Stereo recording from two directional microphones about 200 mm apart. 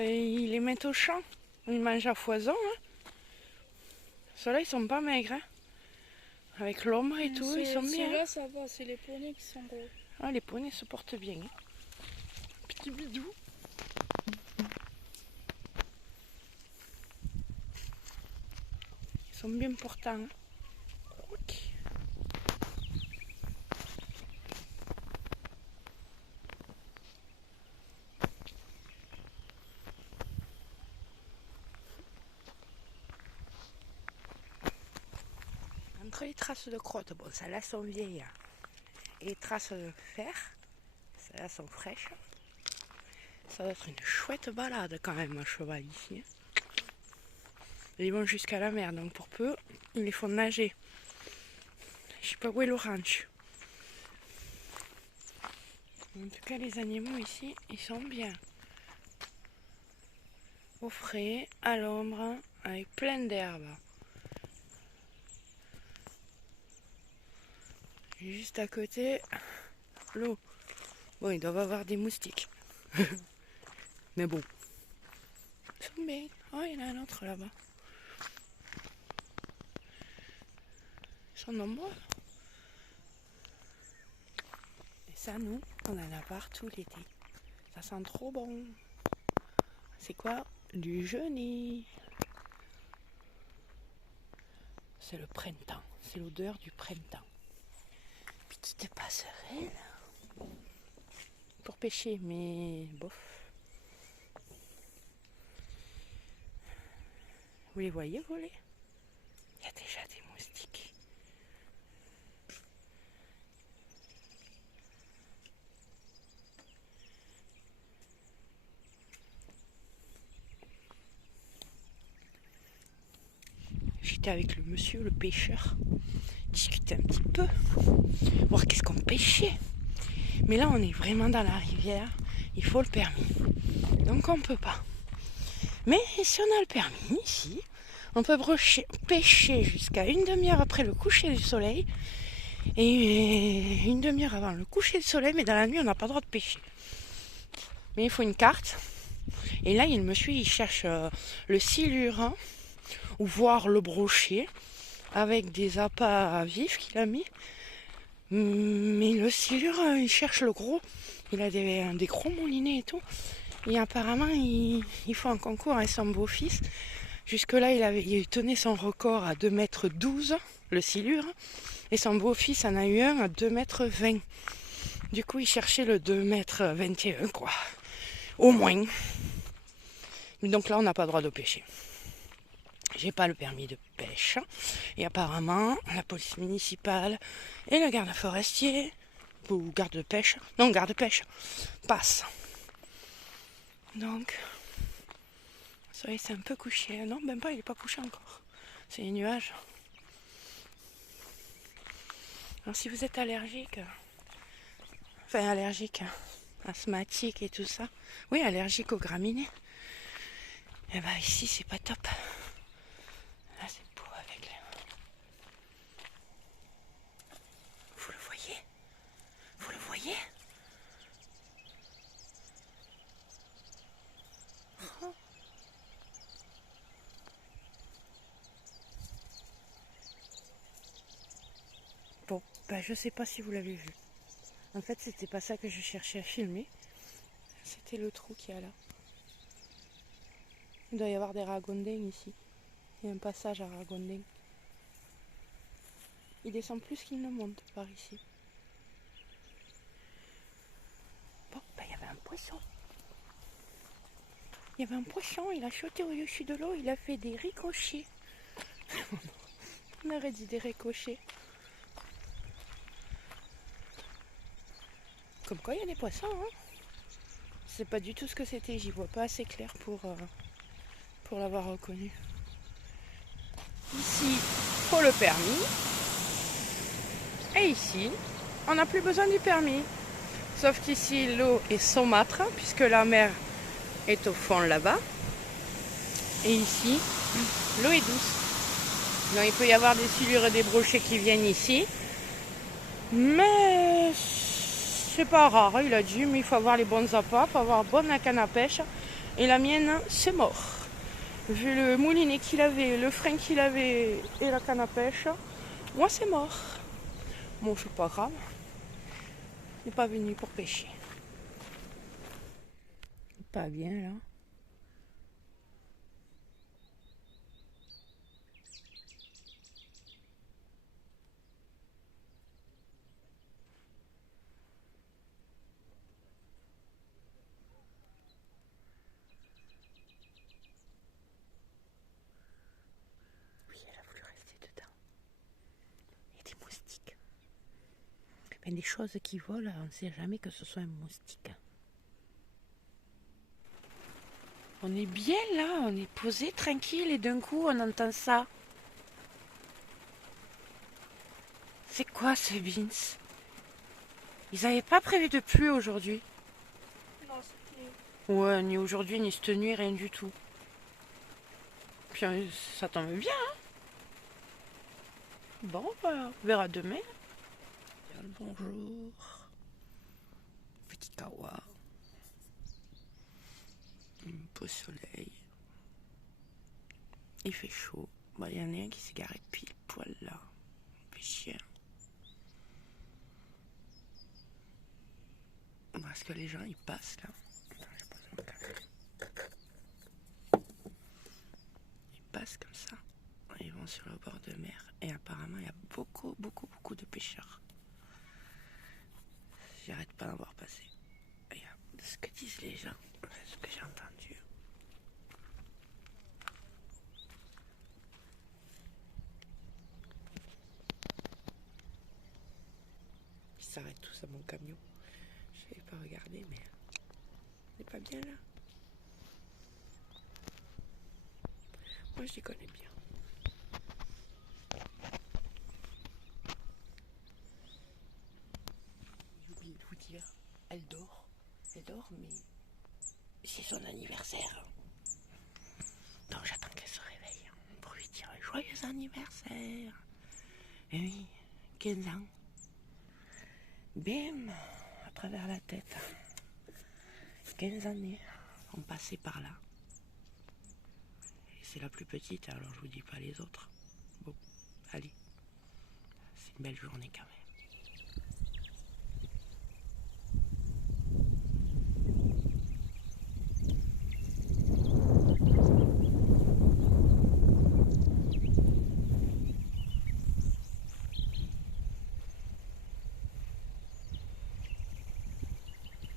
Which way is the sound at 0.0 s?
Centre (ahead or behind).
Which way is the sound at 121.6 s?
45° right (ahead or behind).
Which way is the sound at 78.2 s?
20° right (ahead or behind).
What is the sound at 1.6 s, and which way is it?
Speech, centre (ahead or behind).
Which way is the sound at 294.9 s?
5° right (ahead or behind).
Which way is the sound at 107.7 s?
Centre (ahead or behind).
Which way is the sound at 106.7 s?
Centre (ahead or behind).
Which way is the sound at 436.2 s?
5° right (ahead or behind).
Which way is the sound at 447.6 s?
5° right (ahead or behind).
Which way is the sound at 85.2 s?
Centre (ahead or behind).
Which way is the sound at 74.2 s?
5° left (ahead or behind).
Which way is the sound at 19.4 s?
5° left (ahead or behind).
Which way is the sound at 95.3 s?
Centre (ahead or behind).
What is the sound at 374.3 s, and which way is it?
Speech, 5° left (ahead or behind).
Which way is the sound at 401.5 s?
Centre (ahead or behind).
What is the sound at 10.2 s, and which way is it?
Speech, centre (ahead or behind).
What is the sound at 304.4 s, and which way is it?
Speech, 15° right (ahead or behind).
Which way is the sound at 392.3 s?
Centre (ahead or behind).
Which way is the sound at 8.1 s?
40° right (ahead or behind).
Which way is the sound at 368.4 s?
Centre (ahead or behind).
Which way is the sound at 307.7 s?
5° left (ahead or behind).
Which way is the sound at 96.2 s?
Centre (ahead or behind).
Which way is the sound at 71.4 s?
Centre (ahead or behind).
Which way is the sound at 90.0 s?
Centre (ahead or behind).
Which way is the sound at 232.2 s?
5° right (ahead or behind).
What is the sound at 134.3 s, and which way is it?
Speech, 5° right (ahead or behind).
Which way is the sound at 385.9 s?
5° right (ahead or behind).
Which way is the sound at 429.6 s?
20° right (ahead or behind).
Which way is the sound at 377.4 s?
5° left (ahead or behind).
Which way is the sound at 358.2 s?
10° right (ahead or behind).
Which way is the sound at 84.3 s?
5° left (ahead or behind).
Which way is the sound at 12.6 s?
5° right (ahead or behind).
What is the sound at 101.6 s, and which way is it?
Speech, centre (ahead or behind).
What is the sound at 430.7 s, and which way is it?
Speech, centre (ahead or behind).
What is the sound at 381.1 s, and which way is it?
Whispering, 5° left (ahead or behind).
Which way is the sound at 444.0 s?
10° right (ahead or behind).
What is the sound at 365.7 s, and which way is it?
Speech, 5° right (ahead or behind).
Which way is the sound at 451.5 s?
Centre (ahead or behind).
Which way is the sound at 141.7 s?
5° right (ahead or behind).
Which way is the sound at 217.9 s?
Centre (ahead or behind).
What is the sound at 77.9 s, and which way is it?
Walk, centre (ahead or behind).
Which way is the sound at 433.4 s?
25° right (ahead or behind).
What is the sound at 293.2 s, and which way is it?
Speech, centre (ahead or behind).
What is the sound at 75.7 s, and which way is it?
Speech, 5° left (ahead or behind).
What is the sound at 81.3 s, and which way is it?
Speech, 10° right (ahead or behind).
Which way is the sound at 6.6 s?
Centre (ahead or behind).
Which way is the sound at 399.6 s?
Centre (ahead or behind).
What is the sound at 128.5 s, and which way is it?
Speech, 15° right (ahead or behind).